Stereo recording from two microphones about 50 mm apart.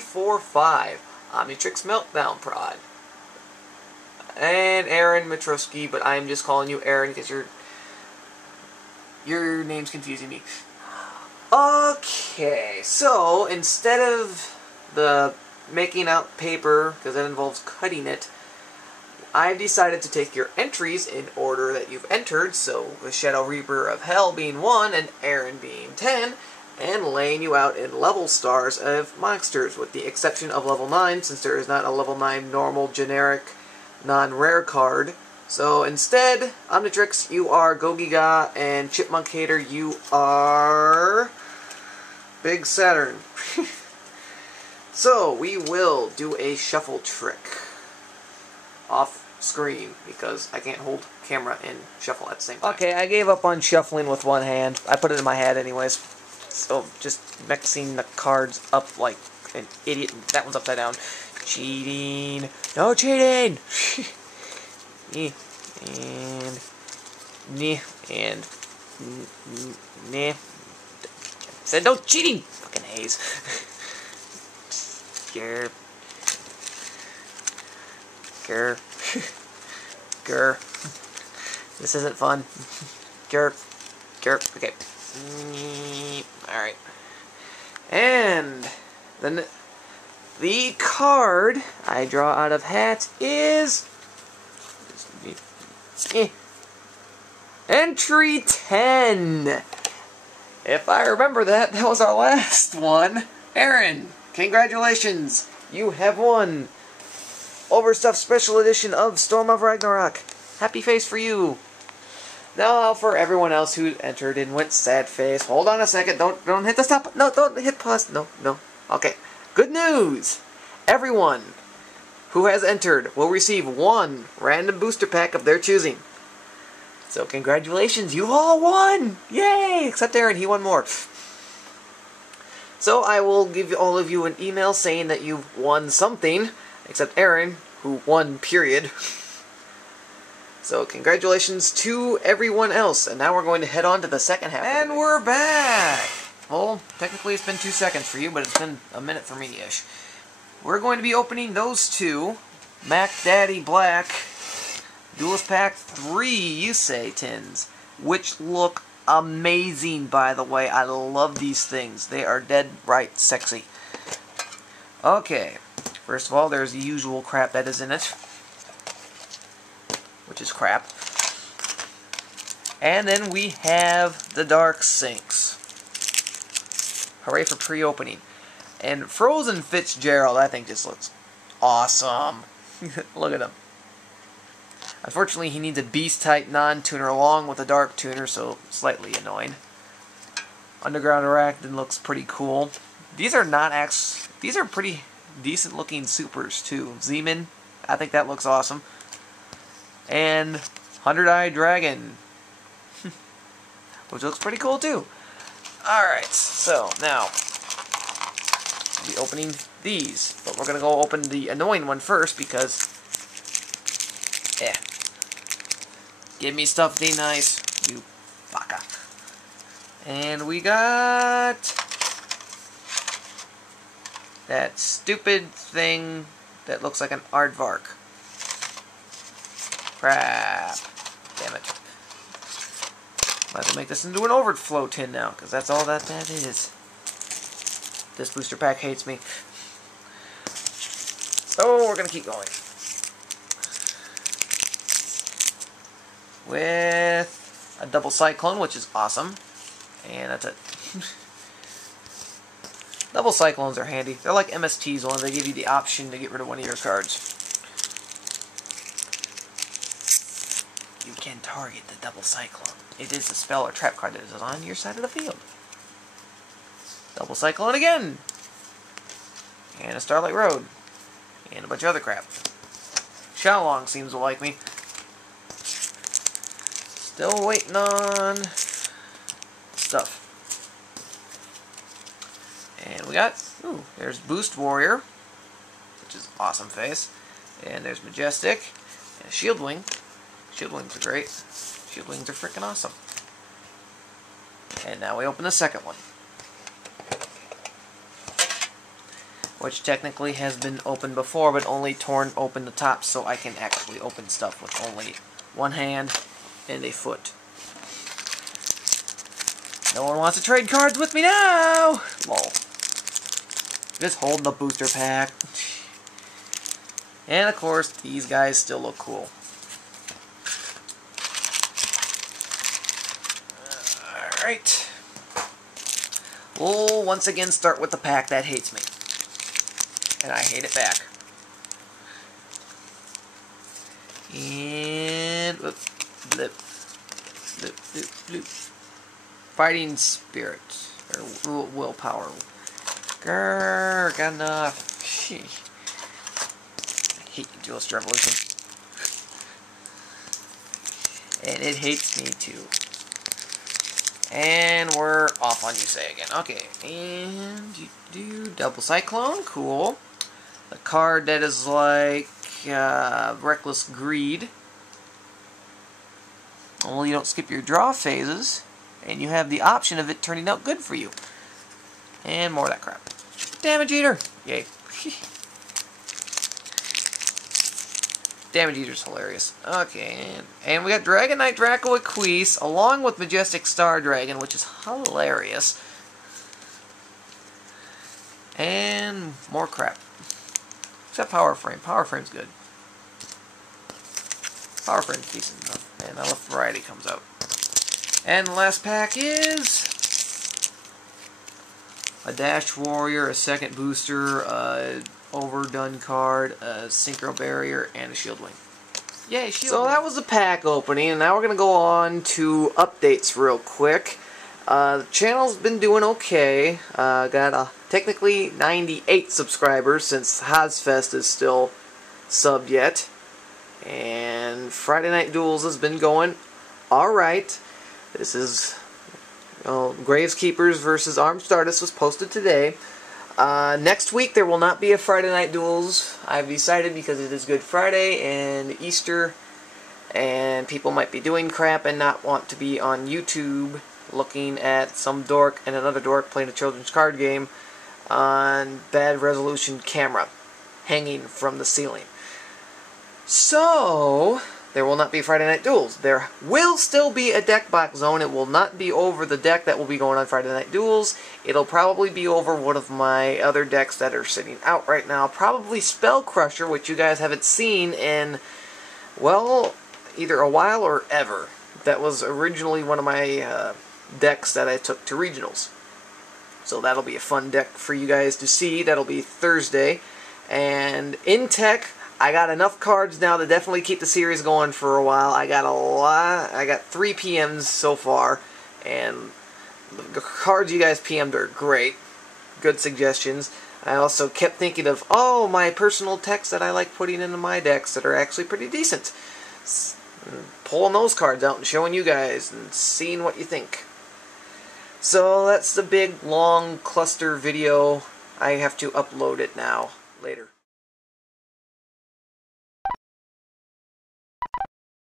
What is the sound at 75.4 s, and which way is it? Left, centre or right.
Speech, centre.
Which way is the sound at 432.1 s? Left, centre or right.
Left.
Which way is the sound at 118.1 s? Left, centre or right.
Centre.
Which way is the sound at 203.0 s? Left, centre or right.
Centre.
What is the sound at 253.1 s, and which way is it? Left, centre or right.
Speech, centre.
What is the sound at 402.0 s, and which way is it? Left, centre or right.
Keys jangling, centre.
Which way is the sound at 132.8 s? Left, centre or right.
Centre.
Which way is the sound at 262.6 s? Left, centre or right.
Centre.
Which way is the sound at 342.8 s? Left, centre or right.
Centre.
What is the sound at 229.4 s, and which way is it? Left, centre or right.
Sheep, centre.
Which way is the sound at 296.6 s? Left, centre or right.
Centre.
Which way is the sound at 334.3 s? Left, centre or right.
Centre.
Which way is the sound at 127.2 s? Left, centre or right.
Centre.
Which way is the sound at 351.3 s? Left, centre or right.
Centre.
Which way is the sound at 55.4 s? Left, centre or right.
Centre.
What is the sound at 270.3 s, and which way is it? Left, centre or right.
Speech, centre.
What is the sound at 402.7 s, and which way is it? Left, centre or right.
Speech, centre.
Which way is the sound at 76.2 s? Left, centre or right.
Centre.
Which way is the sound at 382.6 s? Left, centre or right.
Centre.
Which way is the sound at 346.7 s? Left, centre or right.
Centre.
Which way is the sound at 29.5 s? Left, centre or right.
Centre.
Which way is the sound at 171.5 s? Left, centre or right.
Centre.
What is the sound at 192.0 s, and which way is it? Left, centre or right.
Speech, centre.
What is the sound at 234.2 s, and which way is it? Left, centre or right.
Speech, centre.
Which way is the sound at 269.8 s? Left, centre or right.
Centre.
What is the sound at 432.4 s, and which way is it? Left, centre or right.
Speech, left.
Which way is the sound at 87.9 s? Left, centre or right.
Centre.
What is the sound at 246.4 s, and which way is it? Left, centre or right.
Speech, centre.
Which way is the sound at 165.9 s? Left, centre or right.
Centre.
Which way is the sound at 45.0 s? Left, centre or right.
Centre.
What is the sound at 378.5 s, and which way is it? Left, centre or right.
Speech, centre.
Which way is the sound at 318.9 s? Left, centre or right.
Centre.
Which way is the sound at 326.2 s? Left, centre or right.
Centre.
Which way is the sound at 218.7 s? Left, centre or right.
Centre.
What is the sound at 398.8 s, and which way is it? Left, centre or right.
Crumpling, centre.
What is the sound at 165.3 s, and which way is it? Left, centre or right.
Speech, centre.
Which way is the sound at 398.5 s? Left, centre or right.
Centre.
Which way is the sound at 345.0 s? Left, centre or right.
Centre.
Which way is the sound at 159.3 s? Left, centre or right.
Centre.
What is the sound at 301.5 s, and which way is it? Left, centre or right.
Speech, centre.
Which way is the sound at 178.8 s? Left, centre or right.
Centre.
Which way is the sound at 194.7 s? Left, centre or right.
Centre.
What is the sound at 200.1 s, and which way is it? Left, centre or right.
Speech, centre.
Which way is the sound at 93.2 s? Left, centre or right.
Left.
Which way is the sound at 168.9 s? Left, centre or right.
Centre.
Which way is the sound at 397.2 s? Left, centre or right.
Centre.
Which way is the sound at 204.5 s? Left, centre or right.
Centre.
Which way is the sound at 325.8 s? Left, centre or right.
Centre.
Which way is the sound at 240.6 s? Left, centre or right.
Centre.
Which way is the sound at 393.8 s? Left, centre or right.
Centre.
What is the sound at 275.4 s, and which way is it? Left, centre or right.
Tearing, centre.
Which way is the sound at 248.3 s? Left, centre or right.
Centre.